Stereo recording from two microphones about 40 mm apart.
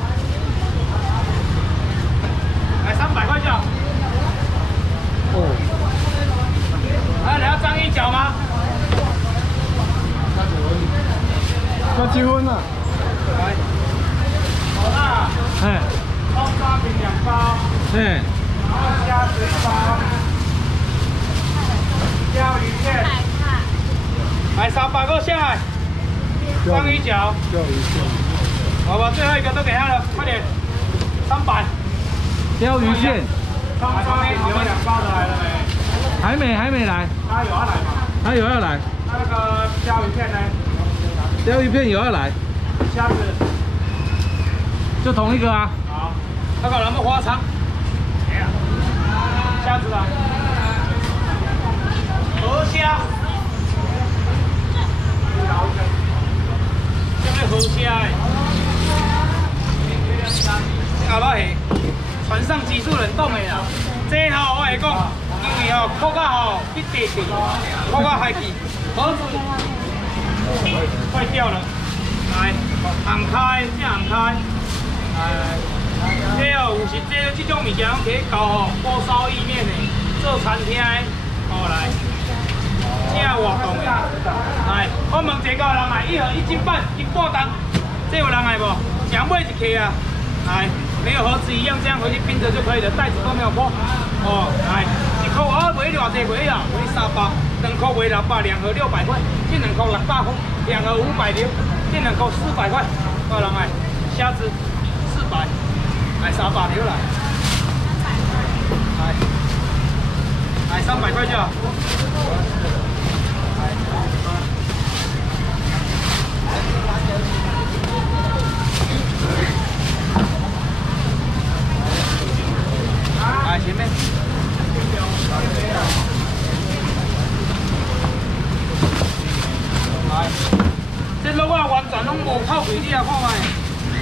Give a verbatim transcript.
来三百块就好。哦。啊，你要张一角吗？要结婚了。来。好啦。哎。葱抓饼两包。哎。然后加水包。钓鱼片。来三百个下来。张一角。钓鱼片。好吧，最后一个都给他了，快点。三百。钓鱼片。葱抓饼有两包的来了没？ 还没，还没来。他有要来吗？他有要来。那个钓鱼片呢？钓鱼片有要来。虾子。就同一个啊。好。那个什么花肠？虾子啊。河虾。这个河虾哎。阿爸是船上技术冷冻的啦。这吼我会讲。 因为吼，烤到吼去地地，烤到海去，盒子坏掉了，来行开，先行开，来，这哦有时这这种物件拢可以搞吼锅烧意面的，做餐厅的，哦来，正活动的，来，我问一个人来，一盒一斤半，一半重，这有人来无？想买一克啊，来，没有盒子一样，这样回去冰着就可以了，袋子都没有破，哦来。 一块我卖偌济卖啦，卖三百，两块卖六百，两盒六百块，这两块六百块，两盒五百六，这两块四百块。好人哎，虾子四百，来三百六来，来，来三百块就好。来前面。 来，这落啊完全拢无泡水，你来看卖。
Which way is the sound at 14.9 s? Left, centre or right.
Centre.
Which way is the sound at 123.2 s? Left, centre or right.
Centre.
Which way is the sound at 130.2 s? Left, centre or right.
Right.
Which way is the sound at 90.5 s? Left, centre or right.
Right.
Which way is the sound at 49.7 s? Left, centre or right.
Centre.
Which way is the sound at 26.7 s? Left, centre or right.
Centre.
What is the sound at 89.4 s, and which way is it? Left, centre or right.
Vehicle, right.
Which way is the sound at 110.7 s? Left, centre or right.
Centre.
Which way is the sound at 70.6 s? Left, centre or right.
Centre.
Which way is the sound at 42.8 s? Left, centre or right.
Right.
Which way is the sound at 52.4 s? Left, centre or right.
Right.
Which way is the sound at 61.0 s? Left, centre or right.
Centre.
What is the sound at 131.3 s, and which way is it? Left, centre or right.
Vehicle, centre.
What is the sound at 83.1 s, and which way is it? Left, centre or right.
Speech, centre.